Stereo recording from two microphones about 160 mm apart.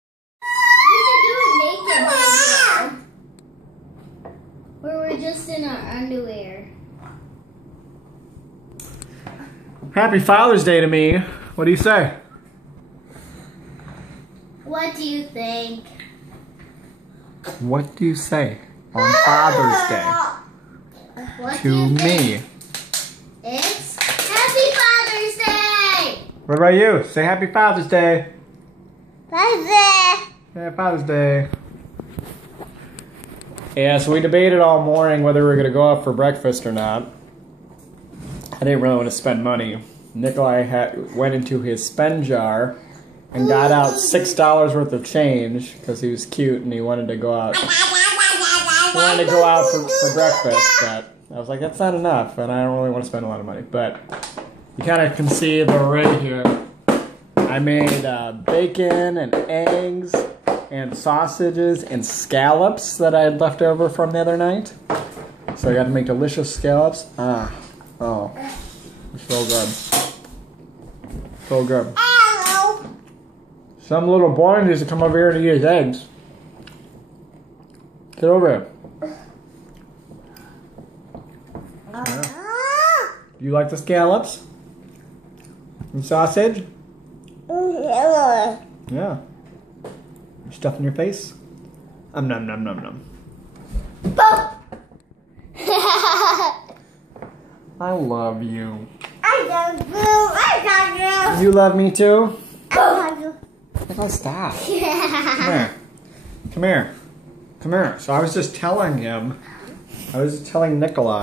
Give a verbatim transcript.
Where we're just in our underwear. Happy Father's Day to me. What do you say? What do you think? What do you say on Father's Day what to me? It's Happy Father's Day! What about you? Say Happy Father's Day. Father's Day. Yeah, Father's Day. Yeah, so we debated all morning whether we were going to go out for breakfast or not. I didn't really want to spend money. Nikolai had, went into his spend jar and got out six dollars worth of change because he was cute and he wanted to go out. He wanted to go out for, for breakfast, but I was like, that's not enough, and I don't really want to spend a lot of money. But you kind of can see the array here. I made uh, bacon and eggs and sausages and scallops that I had left over from the other night. So I got to make delicious scallops. Ah, oh, so good. So good. Some little boy needs to come over here to eat his eggs. Get over here. Yeah. You like the scallops? And sausage? Yeah. Stuff in your face? Um, nom nom nom nom. I love you. I love you. I love you. You love me too? I love you. Oh, stop. Come here. Come here. Come here. So I was just telling him, I was just telling Nikolai.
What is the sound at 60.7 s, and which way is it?
Speech, 10° left (ahead or behind).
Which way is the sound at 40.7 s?
10° left (ahead or behind).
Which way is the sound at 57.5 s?
10° left (ahead or behind).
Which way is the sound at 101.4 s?
20° left (ahead or behind).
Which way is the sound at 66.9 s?
10° left (ahead or behind).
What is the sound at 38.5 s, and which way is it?
Speech, 10° left (ahead or behind).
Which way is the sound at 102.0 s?
40° left (ahead or behind).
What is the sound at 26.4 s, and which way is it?
Speech, 15° right (ahead or behind).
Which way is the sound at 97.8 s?
25° left (ahead or behind).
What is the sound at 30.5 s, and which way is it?
Speech, centre (ahead or behind).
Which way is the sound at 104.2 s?
15° left (ahead or behind).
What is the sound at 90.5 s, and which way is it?
Speech, 5° left (ahead or behind).